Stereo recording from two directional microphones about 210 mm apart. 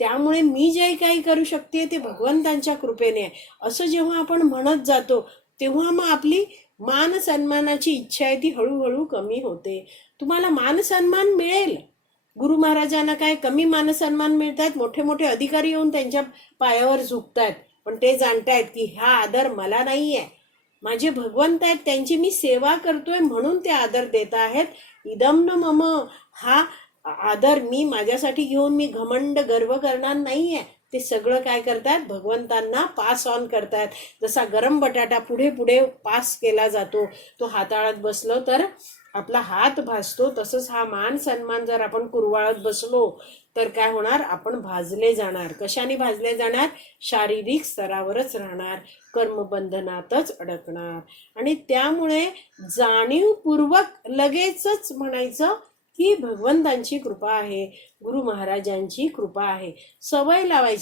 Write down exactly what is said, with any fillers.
त्यामुळे मी जे काही करू शकते ते भगवंतांच्या कृपेने आहे असं जेव्हा आपण म्हणत जातो तेव्हा मग आपली मान सन्मानाची इच्छा आहे ती हळूहळू कमी होते. तुम्हाला मान सन्मान मिळेल. गुरु महाराजांना काय कमी मान सन्मान मिळतात? मोठे मोठे अधिकारी येऊन त्यांच्या पायावर झुकतात, पण ते जाणतायत की हा आदर मला नाही आहे, माझे भगवंत आहेत, त्यांची मी सेवा करतोय म्हणून ते आदर देत आहेत. इदम न मम, हा आदर मी माझ्यासाठी घेऊन मी घमंड गर्व करणार नाही आहे. ते सगळं काय करतात? भगवंतांना पास ऑन करतात. जसा गरम बटाटा पुढे पुढे पास केला जातो, तो हाताळत बसलो तर आपला हात भाजतो, तसंच हा मान सन्मान जर आपण कुरवाळत बसलो तर काय होणार? आपण भाजले जाणार. कशाने भाजले जाणार? शारीरिक स्तरावरच राहणार, कर्मबंधनातच अडकणार. आणि त्यामुळे जाणीवपूर्वक लगेचच म्हणायचं की भगवंतांची कृपा आहे, गुरु महाराजांची कृपा आहे. सवय लावायची.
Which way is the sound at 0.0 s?
30° left (ahead or behind).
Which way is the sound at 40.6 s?
35° left (ahead or behind).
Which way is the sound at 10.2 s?
35° left (ahead or behind).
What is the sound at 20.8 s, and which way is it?
A woman's voice, 35° left (ahead or behind).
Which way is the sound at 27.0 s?
35° left (ahead or behind).